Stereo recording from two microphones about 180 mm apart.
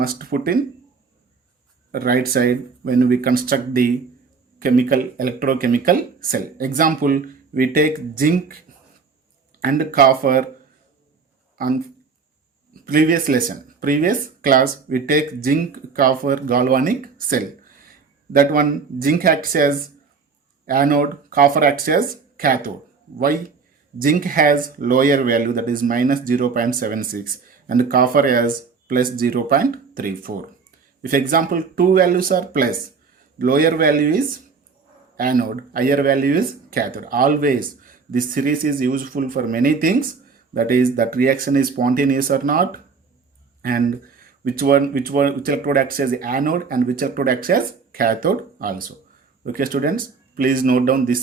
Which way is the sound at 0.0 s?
55° right (ahead or behind).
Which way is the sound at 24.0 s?
50° right (ahead or behind).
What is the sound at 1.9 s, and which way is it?
Speech, 55° right (ahead or behind).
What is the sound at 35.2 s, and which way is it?
Speech, 50° right (ahead or behind).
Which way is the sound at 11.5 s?
55° right (ahead or behind).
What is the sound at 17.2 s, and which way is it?
Speech, 50° right (ahead or behind).